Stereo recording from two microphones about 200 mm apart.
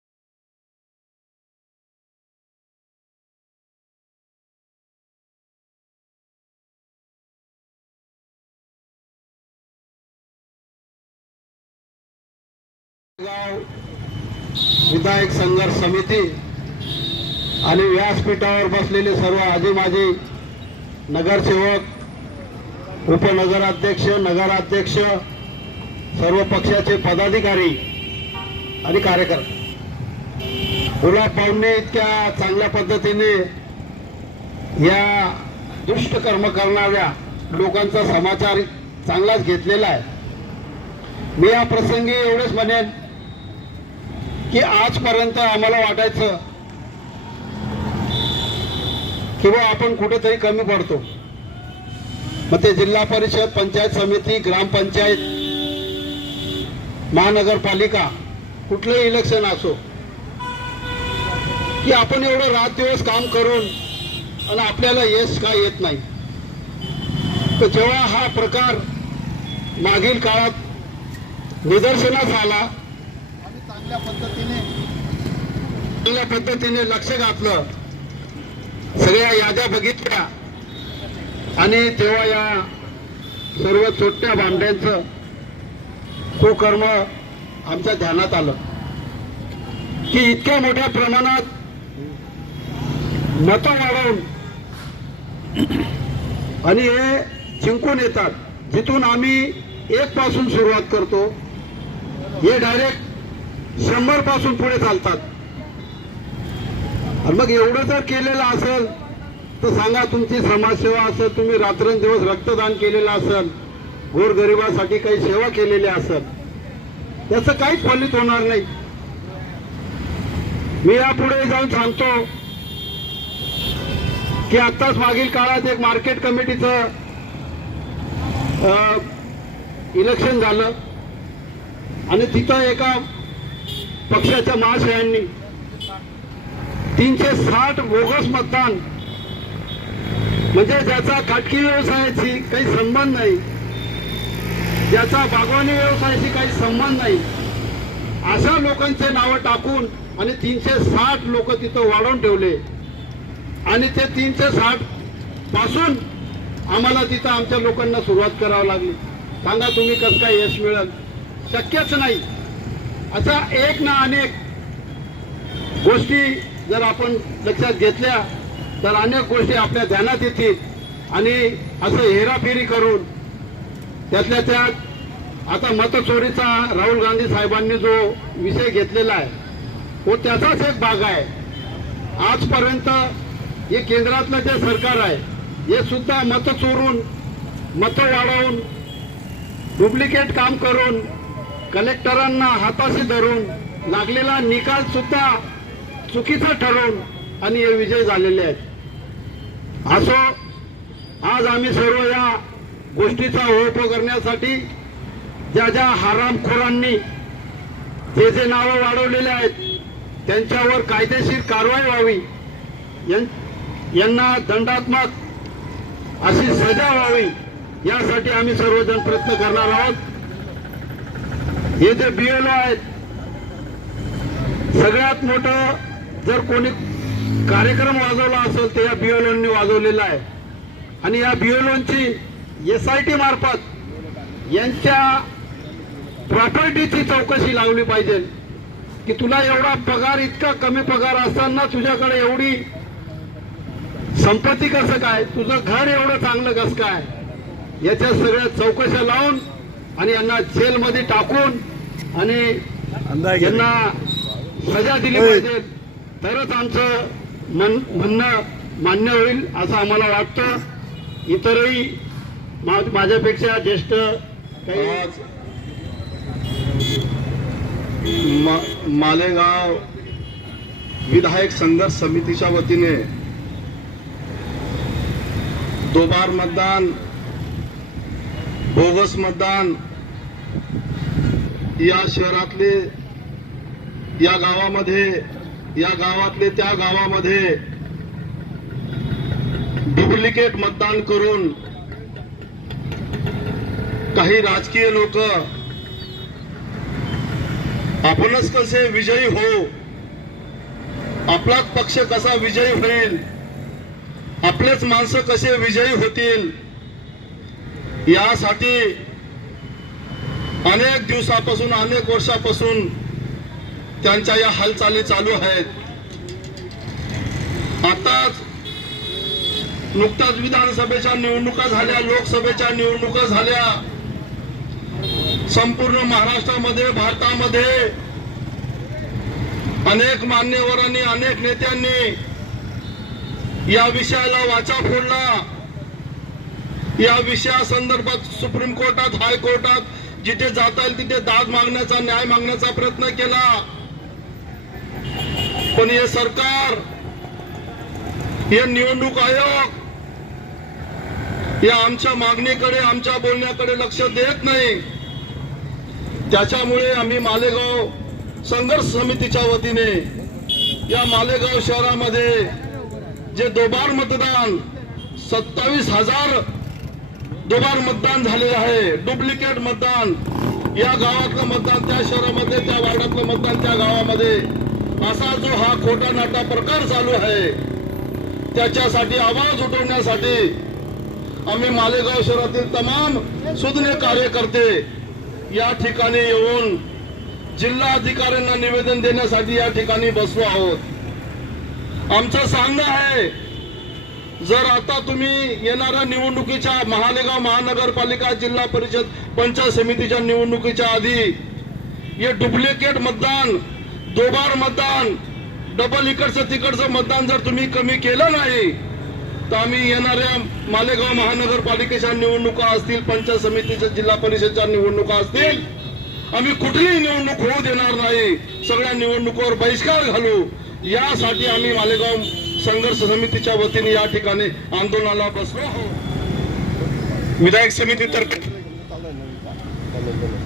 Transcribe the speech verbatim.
विधायक संघर्ष समिती आणि व्यासपीठावर बसलेले सर्व आजी माजी नगरसेवक, उपनगराध्यक्ष, नगराध्यक्ष, सर्व पक्षाचे पदाधिकारी आणि कार्यकर्ते, गुलाब पाहुणे इतक्या चांगल्या पद्धतीने या दुष्ट कर्म करणाऱ्या लोकांचा समाचार चांगलाच घेतलेला आहे. मी या प्रसंगी एवढेच म्हणेन की आजपर्यंत आम्हाला वाटायचं की बा आपण कुठेतरी कमी पडतो. मग ते जिल्हा परिषद, पंचायत समिती, ग्रामपंचायत, महानगरपालिका, कुठलंही इलेक्शन असो, की आपण एवढं रात दिवस काम करून आणि आपल्याला यश का येत नाही. तर जेव्हा हा प्रकार मागील काळात निदर्शनास आला, चांगल्या पद्धतीने चांगल्या पद्धतीने लक्ष घातलं, सगळ्या याद्या बघितल्या आणि तेव्हा या सर्व छोट्या भांड्यांचं कुकर्म आमच्या ध्यानात आलं की इतक्या मोठ्या प्रमाणात मतं वाढवून आणि हे जिंकून येतात. जिथून आम्ही एक पासून सुरुवात करतो, हे डायरेक्ट शंभर पासून पुढे चालतात. आणि मग एवढं जर केलेलं असेल तर सांगा, तुमची समाजसेवा असेल, तुम्ही रात्रंदिवस रक्तदान केलेलं असेल, गोरगरिबासाठी काही सेवा केलेली असेल, त्याचं काहीच फलित होणार नाही. मी यापुढे जाऊन सांगतो की आत्ताच मागील काळात एक मार्केट कमिटीचं इलेक्शन झालं आणि तिथं एका पक्षाच्या महाशयांनी तीनशे साठ बोगस मतदान, म्हणजे ज्याचा खाजगी व्यवसायाशी काही संबंध नाही, ज्याचा बागवानी व्यवसायाशी काही संबंध नाही, अशा लोकांचे नावं टाकून आणि तीनशे साठ लोक तिथं वाढवून ठेवले. आणि ते तीनशे साठ पासून आम्हाला तिथं आमच्या लोकांना सुरुवात करावी लागली. सांगा तुम्ही कसं काय यश मिळेल? शक्यच नाही. अशा एक ना अनेक गोष्टी जर आपण लक्षात घेतल्या तर अनेक गोष्टी आपल्या ध्यानात येतील आणि असं हेराफेरी करून त्यातल्या त्यात आता मतचोरीचा राहुल गांधी साहेबांनी जो विषय घेतलेला आहे तो त्याचाच एक भाग आहे. आजपर्यंत हे केंद्रातलं जे सरकार आहे हे सुद्धा मत चोरून, मतं वाढवून, डुप्लिकेट काम करून, कलेक्टरांना हाताशी धरून लागलेला निकाल सुद्धा चुकीचा ठरवून आणि हे विजय झालेले आहेत. असो, आज आम्ही सर्व या गोष्टीचा ओळख करण्यासाठी ज्या ज्या हरामखोरांनी जे जे नावं वाढवलेले आहेत त्यांच्यावर कायदेशीर कारवाई व्हावी, यांना दंडात्मक अशी सजा व्हावी, यासाठी आम्ही सर्वजण प्रयत्न करणार आहोत. हे जे बीएलओ आहेत, सगळ्यात मोठं जर कोणी कार्यक्रम वाजवला असेल तर या बीएलओंनी वाजवलेला आहे. आणि या बीएलओंची एसआयटी मार्फत यांच्या प्रॉपर्टीची चौकशी लावली पाहिजे की तुला एवढा पगार, इतका कमी पगार असताना तुझ्याकडे एवढी संपत्ती कसं काय, तुझं घर एवढं चांगलं कसं काय, याच्या सगळ्या चौकशा लावून आणि यांना जेलमध्ये टाकून आणि यांना सजा दिली पाहिजे, तरच आमचं मन म्हणणं मान्य होईल असं आम्हाला वाटतं. इतरही माझ्यापेक्षा ज्येष्ठ काही मा, मालेगाव विधायक संघर्ष समितीच्या वतीने दोबार मतदान, बोगस मतदान या शहरातले, या गावामध्ये, या गावातले त्या गावामध्ये डुप्लिकेट मतदान करून काही राजकीय लोक आपणच कसे विजयी हो, आपलाच पक्ष कसा विजयी होईल, आपलेच माणसं कसे विजयी होतील, यासाठी अनेक दिवसापासून, अनेक वर्षापासून त्यांच्या या हालचाली चालू आहेत. आताच नुकताच विधानसभेच्या निवडणुका झाल्या, लोकसभेच्या निवडणुका झाल्या. संपूर्ण महाराष्ट्रामध्ये, भारतामध्ये अनेक मान्यवरांनी, अनेक नेत्यांनी या विषयाला वाचा फोडला. या विषयासंदर्भात सुप्रीम कोर्टात, हायकोर्टात जिथे जाता येईल तिथे दाद मागण्याचा, न्याय मागण्याचा प्रयत्न केला. पण हे सरकार, हे निवडणूक आयोग या आमच्या मागणीकडे, आमच्या बोलण्याकडे लक्ष देत नाही. त्याच्यामुळे आम्ही मालेगाव संघर्ष समितीच्या वतीने या मालेगाव शहरामध्ये जे दोबार मतदान, सत्तावीस हजार दोबार मतदान झालेले आहे, डुप्लिकेट मतदान, या गावातलं मतदान त्या शहरामध्ये, त्या वार्डातलं मतदान त्या गावामध्ये, असा जो हा खोटा नाटा प्रकार चालू आहे, त्याच्यासाठी आवाज उठवण्यासाठी आम्ही मालेगाव शहरातील तमाम सुज्ञ कार्यकर्ते या ठिकाणी येऊन जिल्हाधिकाऱ्यांना निवेदन देण्यासाठी या ठिकाणी बसलो आहोत. आमचं सांगणं आहे, जर आता तुम्ही येणाऱ्या निवडणुकीच्या, मालेगाव महानगरपालिका, जिल्हा परिषद, पंचायत समितीच्या निवडणुकीच्या आधी हे डुप्लिकेट मतदान, दोबार मतदान, डबल इकडचं तिकडचं मतदान जर तुम्ही कमी केलं नाही तर आम्ही येणाऱ्या मालेगाव महानगरपालिकेच्या निवडणुका असतील, पंचायत समितीच्या, जिल्हा परिषदच्या निवडणुका असतील, आम्ही कुठलीही निवडणूक होऊ देणार नाही. सगळ्या निवडणुकीवर बहिष्कार घालू. यासाठी आम्ही मालेगाव संघर्ष समितीच्या वतीने या ठिकाणी आंदोलनाला बसलो आहोत. विधायक समितीतर्फे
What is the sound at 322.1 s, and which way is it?
Speech, 90° left.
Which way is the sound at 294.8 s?
40° left (ahead or behind).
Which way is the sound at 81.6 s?
40° left (ahead or behind).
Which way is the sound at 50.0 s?
35° left (ahead or behind).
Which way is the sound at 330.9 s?
75° left (ahead or behind).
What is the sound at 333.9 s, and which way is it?
A man's voice, 75° left (ahead or behind).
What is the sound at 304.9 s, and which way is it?
A man's voice, 90° left.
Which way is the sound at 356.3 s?
30° left (ahead or behind).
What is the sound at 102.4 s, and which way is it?
A man's voice, 35° left (ahead or behind).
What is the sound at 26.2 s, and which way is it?
A man's voice, 35° left (ahead or behind).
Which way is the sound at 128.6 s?
35° left (ahead or behind).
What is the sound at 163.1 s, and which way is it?
A man's voice, 35° left (ahead or behind).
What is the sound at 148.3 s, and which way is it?
A man's voice, 35° left (ahead or behind).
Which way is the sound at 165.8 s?
35° left (ahead or behind).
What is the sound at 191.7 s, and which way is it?
Speech, 35° left (ahead or behind).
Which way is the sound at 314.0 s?
90° left.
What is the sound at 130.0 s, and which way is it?
Speech, 35° left (ahead or behind).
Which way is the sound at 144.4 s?
40° left (ahead or behind).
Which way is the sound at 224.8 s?
35° left (ahead or behind).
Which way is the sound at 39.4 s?
80° left.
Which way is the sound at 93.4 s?
35° left (ahead or behind).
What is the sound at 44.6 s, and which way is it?
A man's voice, 35° left (ahead or behind).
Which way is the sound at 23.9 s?
35° left (ahead or behind).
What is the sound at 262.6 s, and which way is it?
Speech, 40° left (ahead or behind).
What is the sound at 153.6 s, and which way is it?
A man's voice, 35° left (ahead or behind).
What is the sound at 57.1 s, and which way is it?
A man's voice, 35° left (ahead or behind).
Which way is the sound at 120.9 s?
35° left (ahead or behind).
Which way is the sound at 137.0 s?
35° left (ahead or behind).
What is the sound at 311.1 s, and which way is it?
Speech, 90° left.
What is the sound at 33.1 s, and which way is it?
A man's voice, 90° left.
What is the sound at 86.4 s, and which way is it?
Speech, 35° left (ahead or behind).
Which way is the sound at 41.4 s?
35° left (ahead or behind).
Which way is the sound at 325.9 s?
75° left (ahead or behind).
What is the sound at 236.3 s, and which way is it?
A man's voice, 35° left (ahead or behind).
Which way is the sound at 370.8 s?
30° left (ahead or behind).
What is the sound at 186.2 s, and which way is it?
Speech, 40° left (ahead or behind).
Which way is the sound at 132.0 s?
35° left (ahead or behind).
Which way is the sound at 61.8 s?
35° left (ahead or behind).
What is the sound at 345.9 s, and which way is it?
A man's voice, 75° left (ahead or behind).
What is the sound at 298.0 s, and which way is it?
A man's voice, 90° left.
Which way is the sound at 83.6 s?
40° left (ahead or behind).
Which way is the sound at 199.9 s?
40° left (ahead or behind).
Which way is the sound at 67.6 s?
35° left (ahead or behind).